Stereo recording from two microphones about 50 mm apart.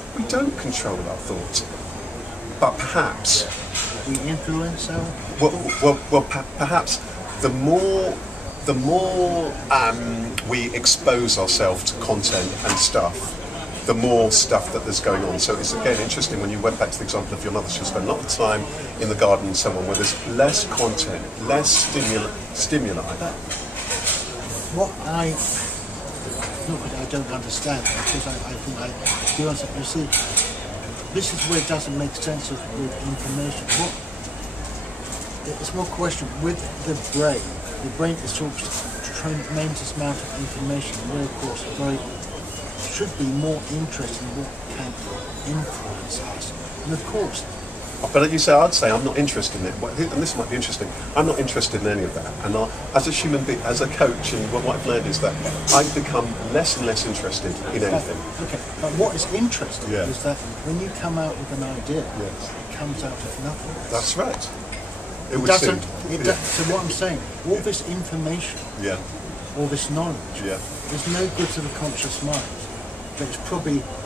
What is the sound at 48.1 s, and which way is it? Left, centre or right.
Speech, centre.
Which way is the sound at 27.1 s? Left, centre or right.
Centre.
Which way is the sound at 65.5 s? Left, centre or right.
Centre.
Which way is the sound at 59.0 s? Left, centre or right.
Centre.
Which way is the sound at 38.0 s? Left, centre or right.
Centre.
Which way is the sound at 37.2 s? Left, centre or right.
Right.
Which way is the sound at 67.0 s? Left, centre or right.
Centre.